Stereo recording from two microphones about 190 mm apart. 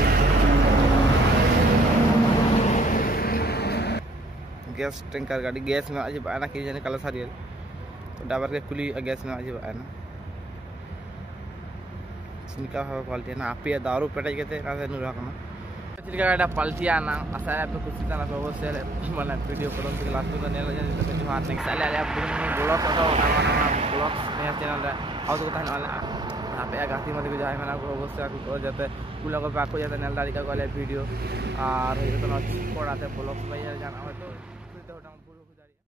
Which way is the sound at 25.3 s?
15° right (ahead or behind).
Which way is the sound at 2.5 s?
40° left (ahead or behind).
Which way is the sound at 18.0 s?
10° right (ahead or behind).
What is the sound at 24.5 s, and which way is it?
Speech, 10° right (ahead or behind).